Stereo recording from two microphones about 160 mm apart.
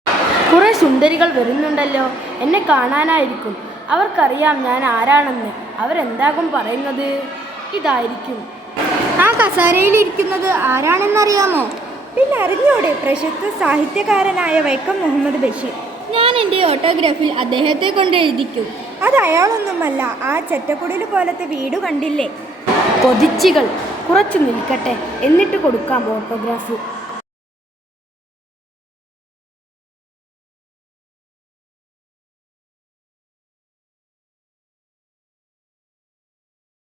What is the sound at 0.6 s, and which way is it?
A woman's voice, 5° right (ahead or behind).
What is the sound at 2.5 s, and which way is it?
A woman's voice, 10° right (ahead or behind).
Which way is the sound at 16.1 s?
35° right (ahead or behind).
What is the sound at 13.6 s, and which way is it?
A woman's voice, 5° right (ahead or behind).